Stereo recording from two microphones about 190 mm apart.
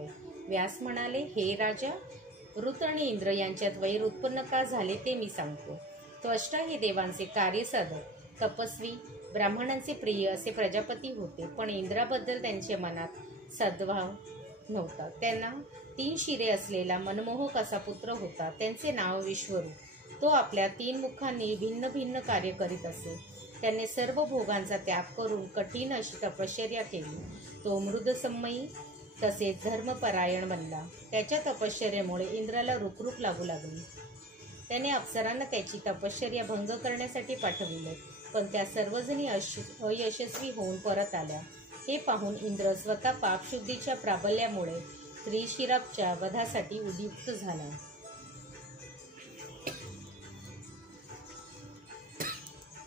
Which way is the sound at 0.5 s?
40° right (ahead or behind).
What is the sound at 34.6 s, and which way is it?
A woman's voice, 40° right (ahead or behind).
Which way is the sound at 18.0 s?
40° right (ahead or behind).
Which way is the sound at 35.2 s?
40° right (ahead or behind).